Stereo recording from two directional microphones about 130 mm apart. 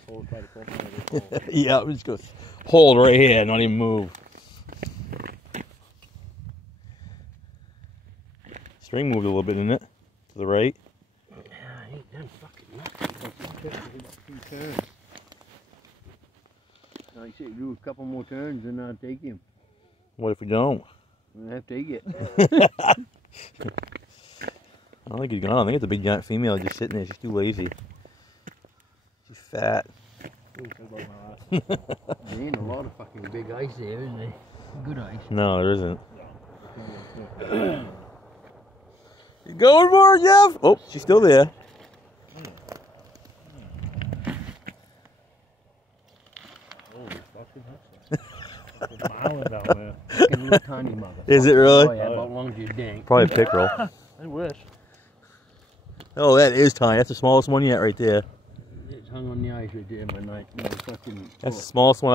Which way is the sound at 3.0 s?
55° left (ahead or behind).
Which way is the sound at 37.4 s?
45° left (ahead or behind).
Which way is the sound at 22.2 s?
65° left (ahead or behind).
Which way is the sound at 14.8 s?
15° right (ahead or behind).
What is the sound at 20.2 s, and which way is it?
Speech, 45° left (ahead or behind).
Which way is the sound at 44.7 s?
90° right.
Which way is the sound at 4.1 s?
80° right.